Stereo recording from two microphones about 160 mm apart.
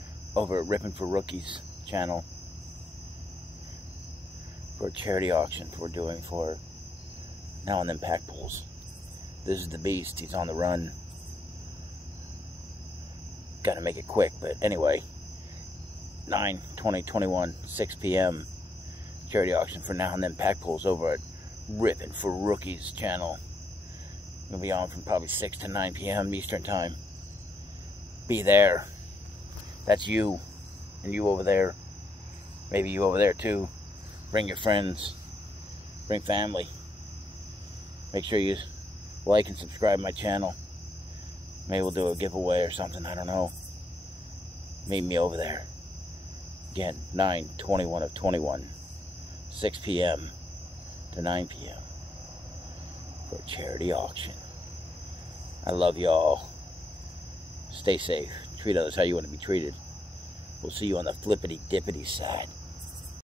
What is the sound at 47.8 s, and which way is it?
Cricket, 25° right (ahead or behind).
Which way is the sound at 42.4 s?
30° right (ahead or behind).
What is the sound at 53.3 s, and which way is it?
Speech, 30° right (ahead or behind).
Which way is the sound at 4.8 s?
25° right (ahead or behind).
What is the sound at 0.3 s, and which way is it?
Speech, 25° right (ahead or behind).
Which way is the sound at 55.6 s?
35° right (ahead or behind).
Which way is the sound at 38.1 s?
30° right (ahead or behind).